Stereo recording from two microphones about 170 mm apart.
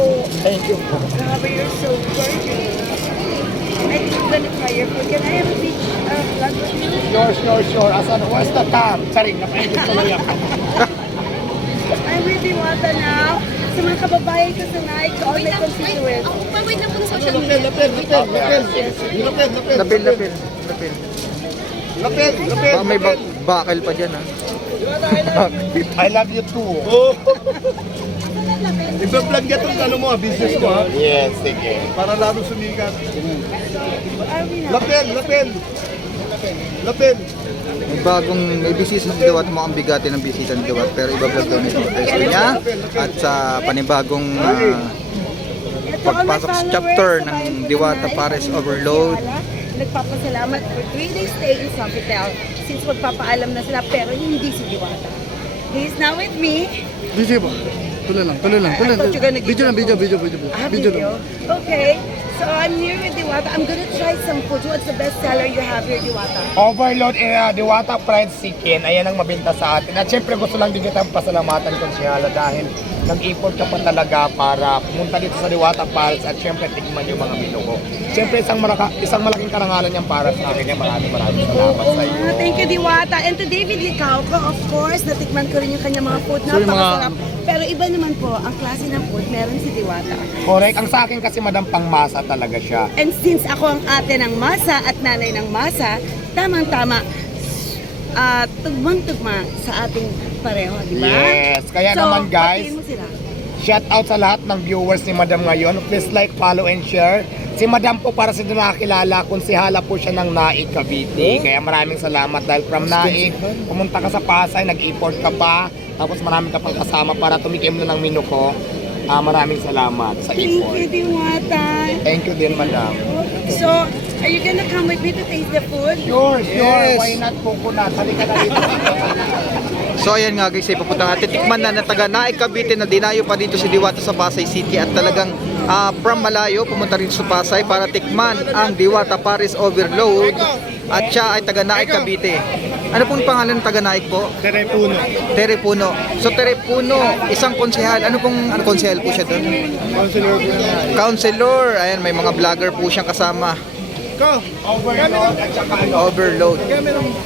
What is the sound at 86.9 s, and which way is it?
Speech, 20° right (ahead or behind).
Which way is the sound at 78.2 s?
15° left (ahead or behind).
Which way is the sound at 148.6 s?
15° right (ahead or behind).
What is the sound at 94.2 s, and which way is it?
A woman's voice, centre (ahead or behind).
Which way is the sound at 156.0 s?
10° right (ahead or behind).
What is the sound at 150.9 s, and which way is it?
Speech, centre (ahead or behind).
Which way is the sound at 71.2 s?
10° right (ahead or behind).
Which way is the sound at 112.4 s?
15° left (ahead or behind).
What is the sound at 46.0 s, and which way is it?
Speech, 15° left (ahead or behind).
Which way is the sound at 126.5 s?
60° left (ahead or behind).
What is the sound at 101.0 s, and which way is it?
Speech, 15° left (ahead or behind).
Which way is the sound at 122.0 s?
20° left (ahead or behind).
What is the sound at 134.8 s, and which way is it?
A man's voice, centre (ahead or behind).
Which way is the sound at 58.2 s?
65° right (ahead or behind).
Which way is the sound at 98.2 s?
5° left (ahead or behind).